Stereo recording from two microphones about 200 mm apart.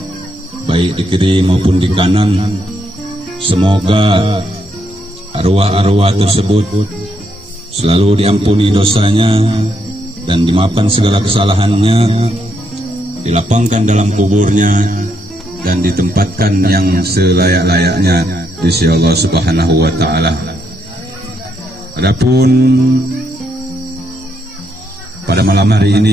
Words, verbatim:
baik di kiri maupun di kanan. Semoga arwah-arwah tersebut selalu diampuni dosanya dan dimaafkan segala kesalahannya, dilapangkan dalam kuburnya dan ditempatkan yang selayak-layaknya di sisi Allah Subhanahu wa taala. Adapun pada malam hari ini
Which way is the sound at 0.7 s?
25° right (ahead or behind).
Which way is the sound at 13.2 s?
35° right (ahead or behind).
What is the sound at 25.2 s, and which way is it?
A man's voice, 55° right (ahead or behind).